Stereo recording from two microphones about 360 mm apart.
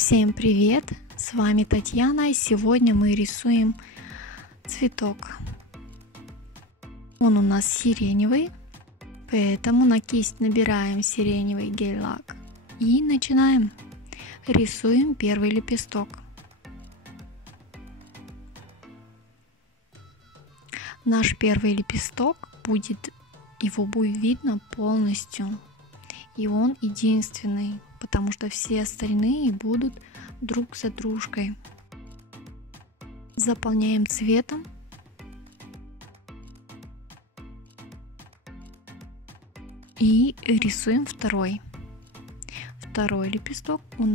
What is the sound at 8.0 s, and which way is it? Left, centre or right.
Speech, left.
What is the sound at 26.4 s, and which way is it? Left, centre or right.
A woman's voice, left.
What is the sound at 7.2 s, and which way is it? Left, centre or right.
Speech, left.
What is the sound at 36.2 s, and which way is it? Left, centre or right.
Music, centre.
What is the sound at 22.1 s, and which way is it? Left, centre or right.
A woman's voice, left.